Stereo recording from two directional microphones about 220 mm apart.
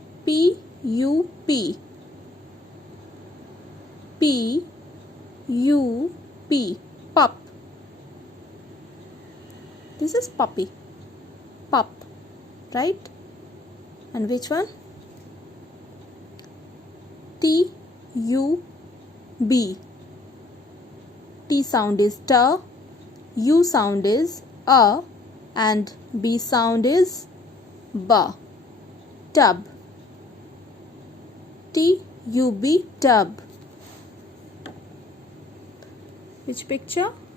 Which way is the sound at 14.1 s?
15° left (ahead or behind).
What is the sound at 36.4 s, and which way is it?
Speech, 25° left (ahead or behind).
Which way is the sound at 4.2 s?
15° left (ahead or behind).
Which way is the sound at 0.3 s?
15° left (ahead or behind).